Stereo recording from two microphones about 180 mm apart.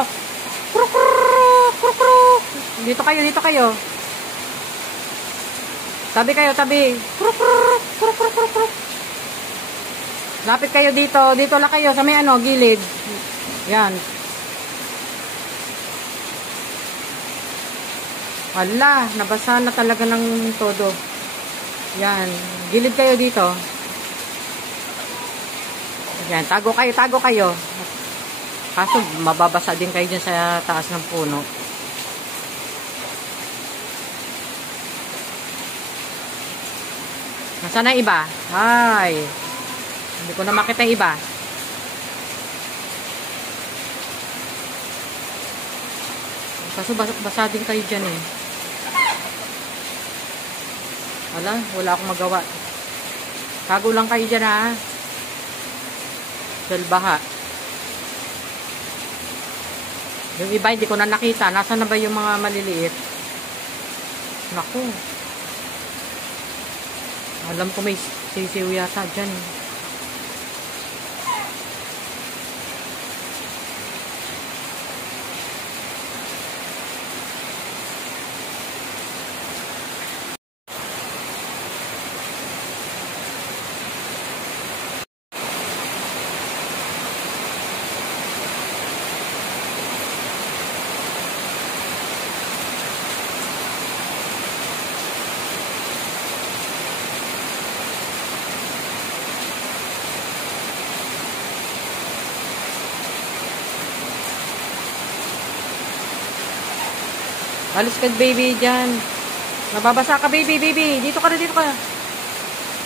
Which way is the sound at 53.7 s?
15° right (ahead or behind).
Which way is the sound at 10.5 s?
15° right (ahead or behind).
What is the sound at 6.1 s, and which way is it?
Speech, 10° right (ahead or behind).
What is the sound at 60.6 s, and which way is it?
Speech, 5° right (ahead or behind).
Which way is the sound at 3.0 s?
15° right (ahead or behind).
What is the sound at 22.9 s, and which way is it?
Speech, 15° right (ahead or behind).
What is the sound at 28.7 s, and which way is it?
Speech, 15° right (ahead or behind).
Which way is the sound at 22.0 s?
20° right (ahead or behind).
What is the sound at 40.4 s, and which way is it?
Speech, centre (ahead or behind).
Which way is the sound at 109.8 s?
5° right (ahead or behind).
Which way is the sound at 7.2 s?
10° right (ahead or behind).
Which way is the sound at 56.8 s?
10° right (ahead or behind).